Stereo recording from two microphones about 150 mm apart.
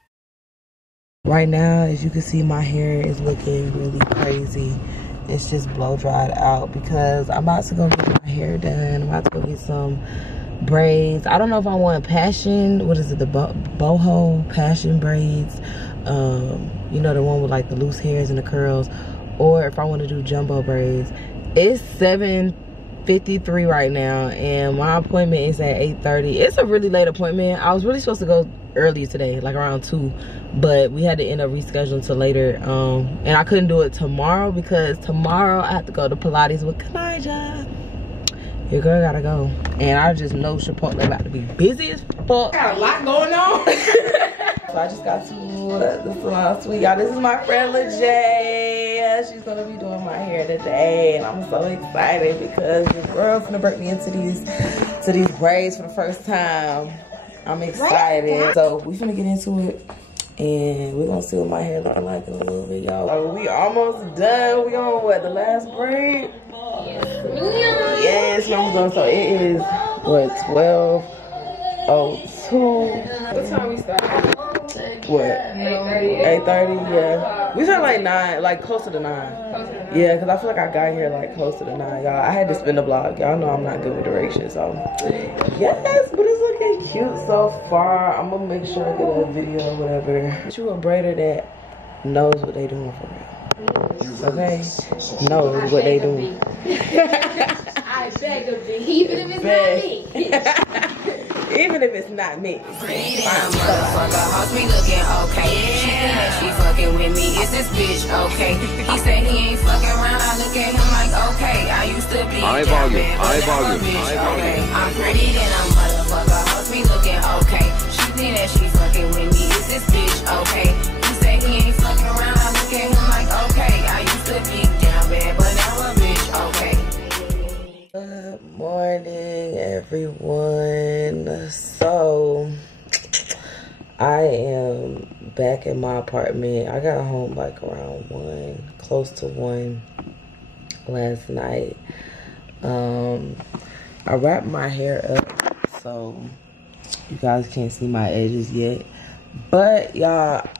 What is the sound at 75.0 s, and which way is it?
Speech, 15° left (ahead or behind).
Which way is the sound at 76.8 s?
20° left (ahead or behind).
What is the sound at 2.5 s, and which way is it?
A man's voice, 15° left (ahead or behind).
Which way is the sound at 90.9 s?
30° left (ahead or behind).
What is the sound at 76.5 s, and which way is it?
A man's voice, 35° left (ahead or behind).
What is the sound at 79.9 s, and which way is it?
A man's voice, 35° left (ahead or behind).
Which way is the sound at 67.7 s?
15° left (ahead or behind).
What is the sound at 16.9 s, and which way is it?
A man's voice, 10° left (ahead or behind).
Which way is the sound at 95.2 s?
15° left (ahead or behind).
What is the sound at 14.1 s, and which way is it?
A man's voice, 10° left (ahead or behind).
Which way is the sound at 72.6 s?
15° left (ahead or behind).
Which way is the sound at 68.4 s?
15° left (ahead or behind).